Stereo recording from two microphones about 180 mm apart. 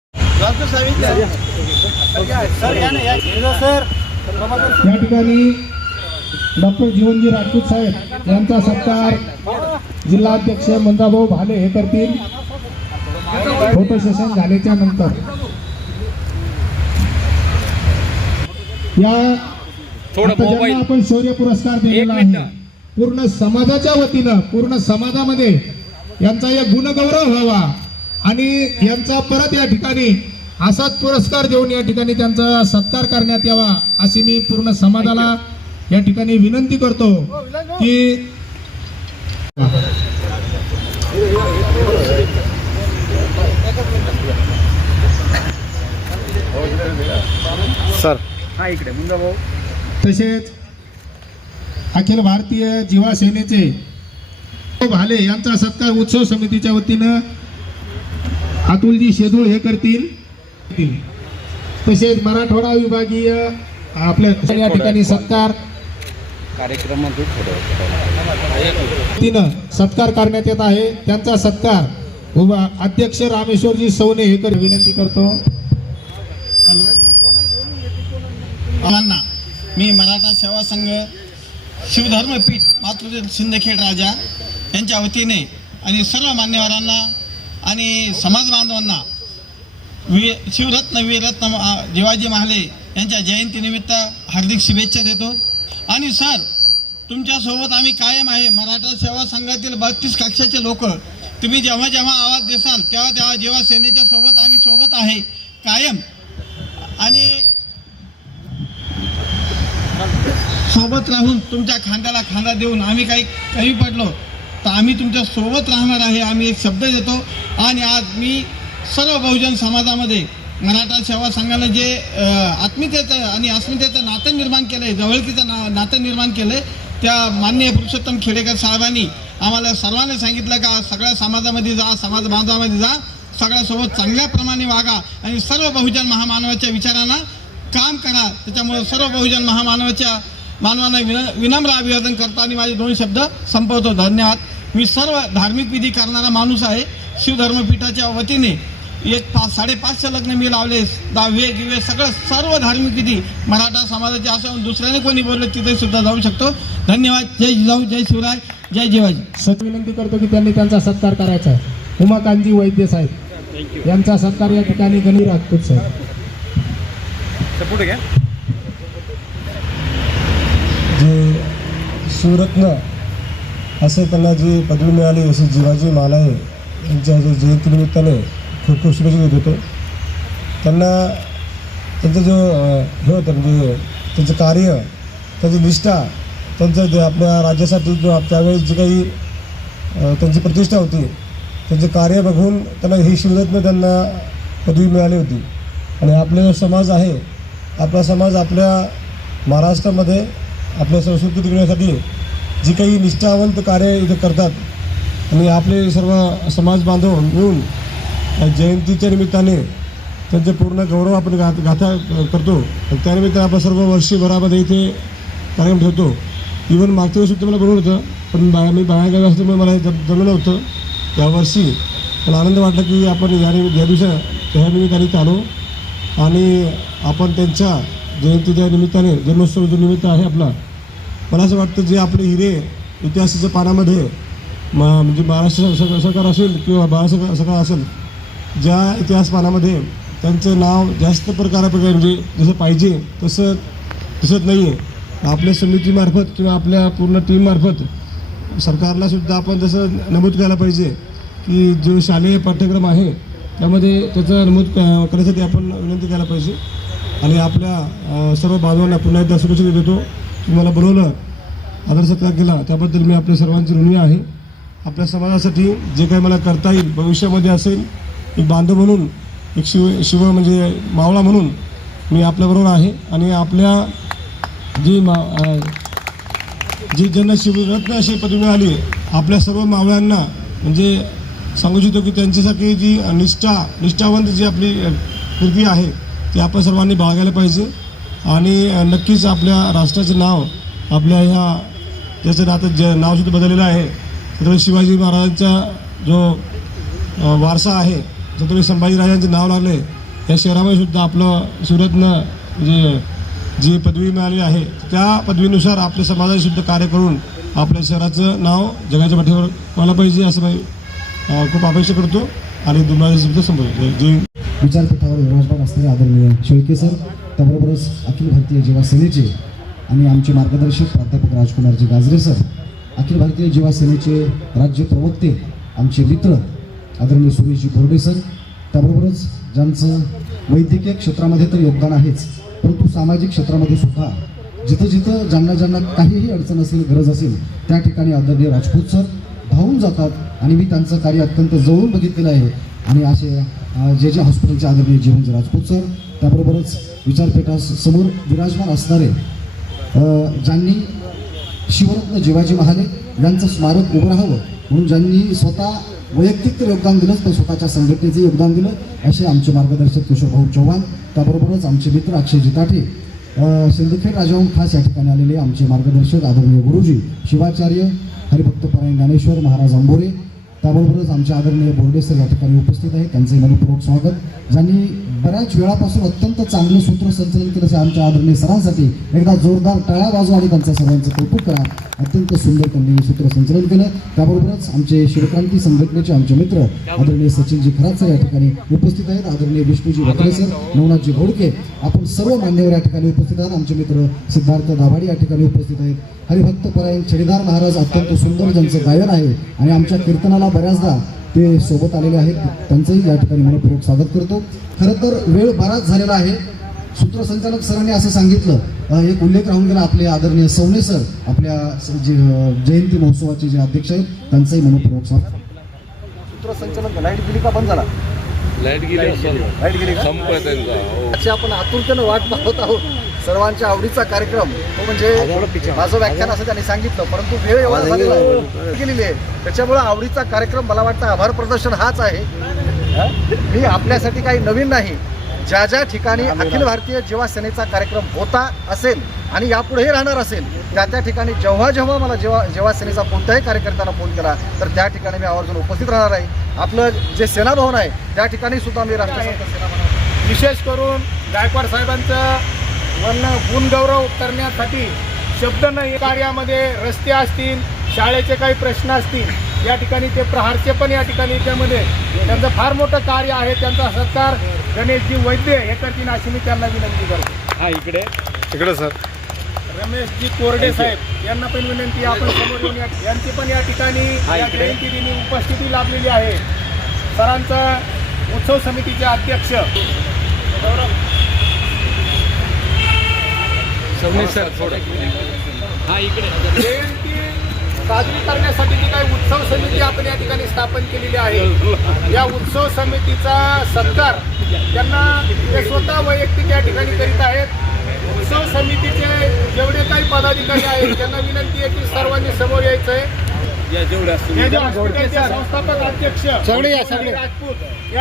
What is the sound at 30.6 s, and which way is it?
A man's voice, 20° left (ahead or behind).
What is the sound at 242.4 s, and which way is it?
A man's voice, 50° left (ahead or behind).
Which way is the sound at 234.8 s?
35° left (ahead or behind).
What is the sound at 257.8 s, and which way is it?
A man's voice, 35° left (ahead or behind).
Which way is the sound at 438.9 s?
5° right (ahead or behind).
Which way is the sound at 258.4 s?
45° left (ahead or behind).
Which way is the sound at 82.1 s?
45° left (ahead or behind).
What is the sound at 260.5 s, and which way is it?
A man's voice, 45° left (ahead or behind).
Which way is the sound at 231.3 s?
50° left (ahead or behind).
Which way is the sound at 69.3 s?
40° left (ahead or behind).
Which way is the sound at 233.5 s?
25° left (ahead or behind).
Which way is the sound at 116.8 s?
5° left (ahead or behind).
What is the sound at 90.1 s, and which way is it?
A man's voice, 40° left (ahead or behind).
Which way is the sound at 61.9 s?
25° left (ahead or behind).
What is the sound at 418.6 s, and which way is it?
Speech, 70° left (ahead or behind).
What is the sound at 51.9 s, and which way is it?
A man's voice, 50° left (ahead or behind).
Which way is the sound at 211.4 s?
40° left (ahead or behind).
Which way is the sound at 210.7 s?
30° left (ahead or behind).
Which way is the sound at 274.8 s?
35° left (ahead or behind).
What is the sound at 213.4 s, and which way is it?
A man's voice, 25° left (ahead or behind).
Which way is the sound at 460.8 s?
5° right (ahead or behind).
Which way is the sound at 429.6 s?
Centre (ahead or behind).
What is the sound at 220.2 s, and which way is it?
Speech, 50° left (ahead or behind).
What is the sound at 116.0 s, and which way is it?
A man's voice, 45° left (ahead or behind).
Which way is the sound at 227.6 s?
40° left (ahead or behind).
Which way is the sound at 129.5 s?
40° left (ahead or behind).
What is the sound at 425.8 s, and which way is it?
Speech, centre (ahead or behind).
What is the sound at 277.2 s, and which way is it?
Speech, 40° left (ahead or behind).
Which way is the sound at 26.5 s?
35° left (ahead or behind).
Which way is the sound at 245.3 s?
55° left (ahead or behind).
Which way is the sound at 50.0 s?
65° left (ahead or behind).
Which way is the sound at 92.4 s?
35° left (ahead or behind).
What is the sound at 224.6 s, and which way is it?
A man's voice, 30° left (ahead or behind).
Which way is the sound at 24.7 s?
30° left (ahead or behind).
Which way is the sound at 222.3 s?
25° left (ahead or behind).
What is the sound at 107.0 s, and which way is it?
A man's voice, 35° left (ahead or behind).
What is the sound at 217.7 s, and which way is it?
A man's voice, 40° left (ahead or behind).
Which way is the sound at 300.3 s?
45° left (ahead or behind).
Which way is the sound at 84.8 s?
40° left (ahead or behind).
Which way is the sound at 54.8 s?
25° right (ahead or behind).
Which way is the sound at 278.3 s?
30° left (ahead or behind).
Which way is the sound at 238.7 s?
30° left (ahead or behind).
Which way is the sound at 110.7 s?
35° left (ahead or behind).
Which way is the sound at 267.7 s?
40° left (ahead or behind).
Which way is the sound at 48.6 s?
90° right.